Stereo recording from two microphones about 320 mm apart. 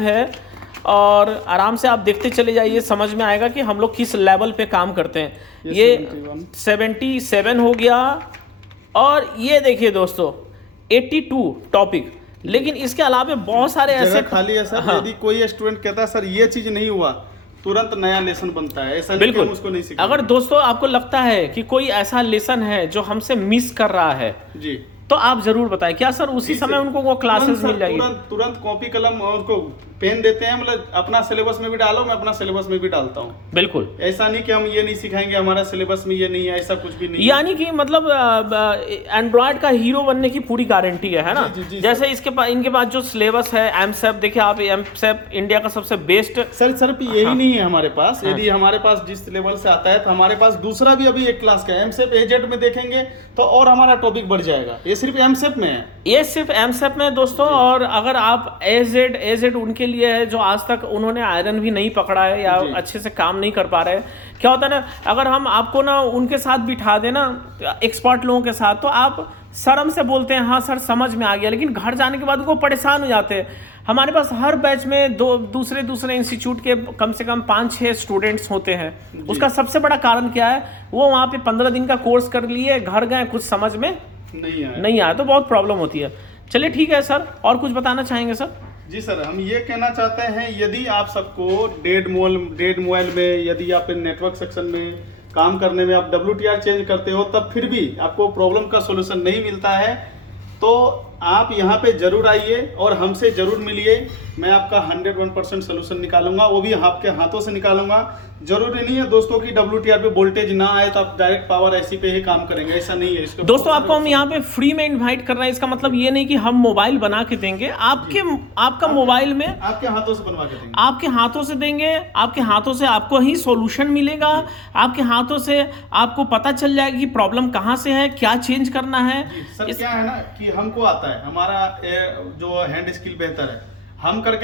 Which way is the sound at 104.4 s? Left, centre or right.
Right.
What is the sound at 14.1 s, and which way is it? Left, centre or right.
Speech, centre.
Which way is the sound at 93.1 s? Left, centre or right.
Centre.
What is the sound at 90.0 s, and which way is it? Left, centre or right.
A man's voice, centre.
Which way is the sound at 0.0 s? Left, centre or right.
Centre.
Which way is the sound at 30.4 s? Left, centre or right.
Right.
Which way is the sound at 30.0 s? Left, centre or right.
Centre.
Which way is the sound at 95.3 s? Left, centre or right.
Centre.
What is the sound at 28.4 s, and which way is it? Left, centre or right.
Speech, centre.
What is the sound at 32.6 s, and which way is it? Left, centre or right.
Speech, centre.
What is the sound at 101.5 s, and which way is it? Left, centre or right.
A man's voice, centre.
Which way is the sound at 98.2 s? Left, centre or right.
Centre.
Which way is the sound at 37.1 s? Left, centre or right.
Centre.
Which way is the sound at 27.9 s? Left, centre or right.
Right.